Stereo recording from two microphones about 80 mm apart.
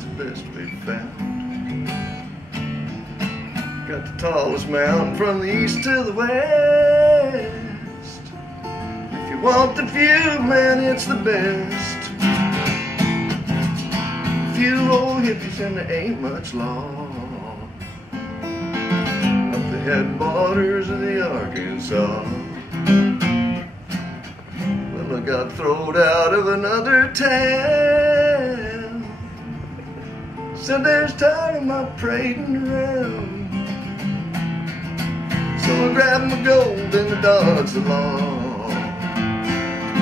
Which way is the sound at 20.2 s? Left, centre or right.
Right.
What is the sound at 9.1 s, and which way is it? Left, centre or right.
Music, right.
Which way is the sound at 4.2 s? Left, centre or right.
Right.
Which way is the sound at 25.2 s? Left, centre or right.
Right.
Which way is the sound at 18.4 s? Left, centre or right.
Right.